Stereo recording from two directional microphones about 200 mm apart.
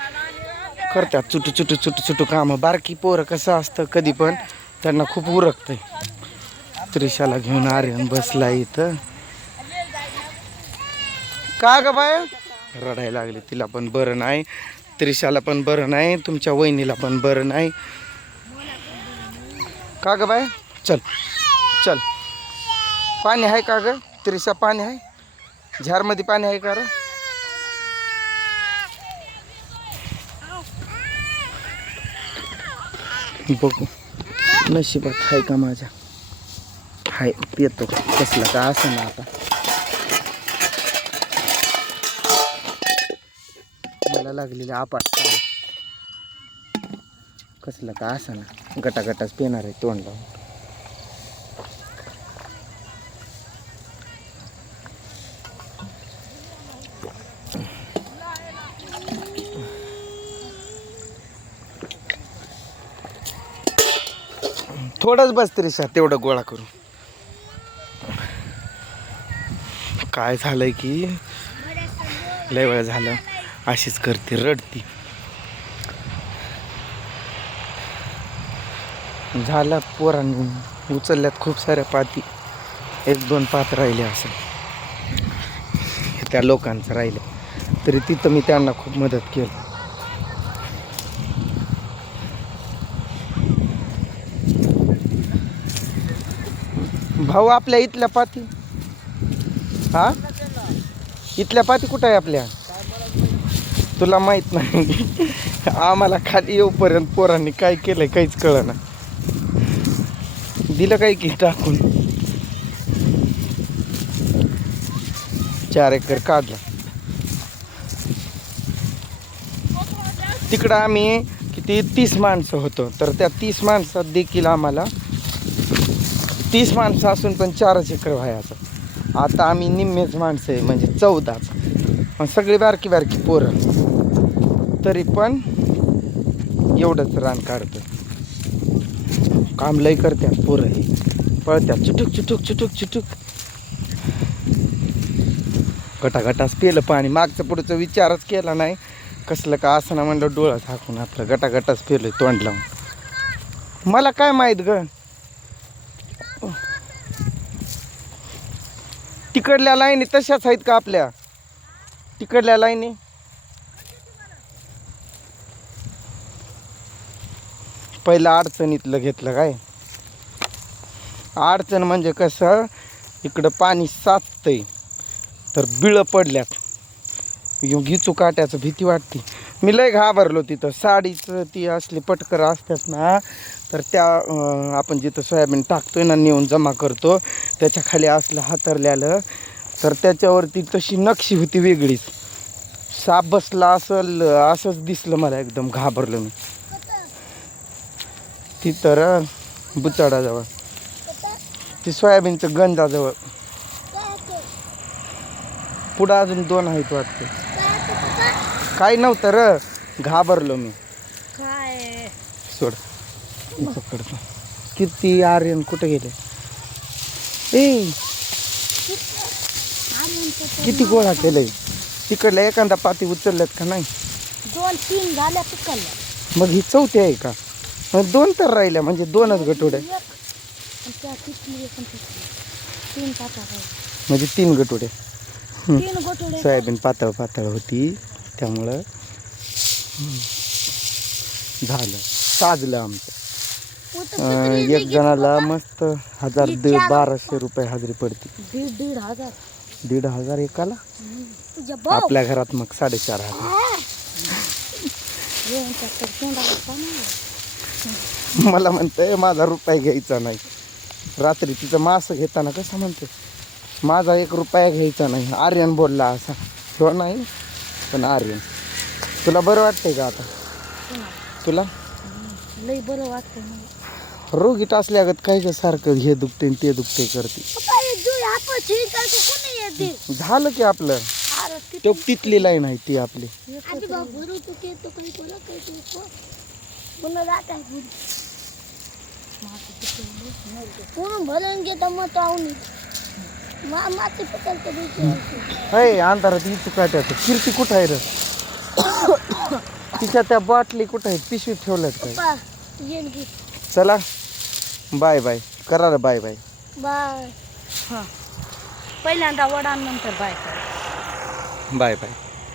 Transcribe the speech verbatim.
करतात चुटू चुटू चुटू चुटू कामं. बारकी पोरं कसं असतं कधी पण त्यांना खूप उरकतंय. त्रिशाला घेऊन आर्यन बसला इथं. का ग बाय रडायला लागले. तिला पण बरं नाही, त्रिशाला पण बरं नाही, तुमच्या वहिनीला पण बरं नाही. का ग बाय चल चल. पाणी आहे का ग त्रिशा? पाणी आहे झारमध्ये? पाणी आहे का रे? बघू नशिबात आहे का माझ्या. हाय पितो कसला का असं ना. आता मला लागलेले आपाट कसला का असं ना. गटागटाच पिणार आहे तोंड लावून. थोडंच बस त्रिशा तेवढं गोळा करू. काय झालंय की लय वेळ झालं अशीच करते, रडती. झाला पोरांनी उचलल्यात खूप साऱ्या पाती. एक दोन पात राहिले असं त्या लोकांचं राहिलं तरी तिथं मी त्यांना खूप मदत केली. भाऊ आपल्या इथल्या पाती हा इथल्या पाती कुठं आहे आपल्या? तुला माहित नाही. आम्हाला खाली येऊपर्यंत पोरांनी काय केलंय काहीच कळना. दिलं काय की टाकून. चार एकर काढला. तिकडं आम्ही किती तीस माणसं होतो तर त्या तीस माणसात देखील आम्हाला तीस माणसं असून पण चारच एकर व्हायचं. आता आम्ही निम्मेच माणसं आहे म्हणजे चौदाच. पण सगळी बारकी बारकी पोरं तरी पण एवढंच रान काढतं. काम लय करतात पोरं. हे पळत्यात चुटुक चुटुक चुटुक चुटुक. गटागटास पेलं पाणी. मागचं पुढचं विचारच केला नाही. कसलं का असं ना म्हणलं डोळा झाकून आपलं गटागटास पेलं तोंड लावून. मला काय माहीत ग. तिकडल्या लाईनी तशाच आहेत का आपल्या? तिकडल्या लाईनी पहिलं अडचणीतलं घेतलं काय. अडचण म्हणजे कसं, इकडं पाणी साचतंय तर बिळं पडल्यात, गिचू काट्याचं भीती वाटते. मी लय घाबरलो तिथं. साडीचं ती असली पटकर असतात ना, तर त्या आपण जिथं सोयाबीन टाकतोय ना नेऊन जमा करतो त्याच्या खाली असलं हातरल्यालं, तर त्याच्यावरती तशी नक्षी होती वेगळीच. साप बसला असल असंच दिसलं मला. एकदम घाबरलो मी ती तर बुचाडाजवळ, ती सोयाबीनचं गंजाजवळ. पुढं अजून दोन आहेत वाटते. काय नव्हतं र, घाबरलो मी. काय सोड पकडतो. किती आर्यन कुठे गेले? ए किती गोळा केलंय. तिकडल्या एखादा पाती उचलल्यात का नाही? दोन तीन झाल्या तिकडल्या. मग ही चौथी आहे का? मग दोन तर राहिल्या, म्हणजे दोनच गटोड्या. म्हणजे तीन गटोड्या. सोयाबीन पातळ पातळ होती त्यामुळं झालं, साजलं आमचं. एक जणाला मस्त हजार दीड बाराशे रुपये हजेरी पडते. दीड दीड हजार दीड हजार एकाला. आपल्या घरात मग साडेचार हजार. मला म्हणतंय माझा रुपया घ्यायचा नाही. रात्री तिचं मास घेताना कसं म्हणते, माझा एक रुपया घ्यायचा नाही. आर्यन बोलला असा. हो नाही पण आर्यन, तुला बरं वाटतंय का आता? तुला लई बरं वाटतंय. रोगीट असल्यागत काय सारखं हे दुखते ते दुखते करते. झालं की आपलं. तो तिथली लाईन आहे ती आपली. अंधारात ही चुकाट्याचं कीर्ती कुठं आहे र? तिच्या त्या बाटली कुठं आहे? पिशवी ठेवल्यात काय? चला बाय बाय करा रे. Bye bye bye. हां पहिल्यांदा वडा नंतर बाय बाय बाय.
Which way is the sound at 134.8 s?
5° left (ahead or behind).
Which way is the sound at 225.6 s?
Centre (ahead or behind).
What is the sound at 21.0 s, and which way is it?
Cat, 45° left (ahead or behind).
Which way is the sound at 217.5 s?
Centre (ahead or behind).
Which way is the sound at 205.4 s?
40° right (ahead or behind).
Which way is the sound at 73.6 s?
10° left (ahead or behind).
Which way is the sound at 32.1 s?
30° right (ahead or behind).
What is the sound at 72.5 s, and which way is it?
Speech, 10° left (ahead or behind).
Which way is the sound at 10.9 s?
60° left (ahead or behind).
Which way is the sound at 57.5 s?
10° right (ahead or behind).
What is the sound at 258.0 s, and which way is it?
Speech, 15° left (ahead or behind).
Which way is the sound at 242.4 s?
15° left (ahead or behind).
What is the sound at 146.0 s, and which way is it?
Speech, 5° left (ahead or behind).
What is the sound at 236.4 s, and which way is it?
Speech, 15° left (ahead or behind).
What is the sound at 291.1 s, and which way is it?
Speech, 20° right (ahead or behind).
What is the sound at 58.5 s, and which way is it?
Splash, 30° right (ahead or behind).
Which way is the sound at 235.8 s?
30° right (ahead or behind).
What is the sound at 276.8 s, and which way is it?
Speech, 25° right (ahead or behind).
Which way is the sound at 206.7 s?
50° right (ahead or behind).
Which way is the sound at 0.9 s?
5° left (ahead or behind).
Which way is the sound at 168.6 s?
5° left (ahead or behind).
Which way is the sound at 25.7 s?
15° left (ahead or behind).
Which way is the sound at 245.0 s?
10° left (ahead or behind).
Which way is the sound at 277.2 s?
35° right (ahead or behind).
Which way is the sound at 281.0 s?
Centre (ahead or behind).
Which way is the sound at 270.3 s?
15° right (ahead or behind).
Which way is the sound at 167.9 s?
Centre (ahead or behind).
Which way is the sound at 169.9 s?
5° right (ahead or behind).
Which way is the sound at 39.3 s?
40° right (ahead or behind).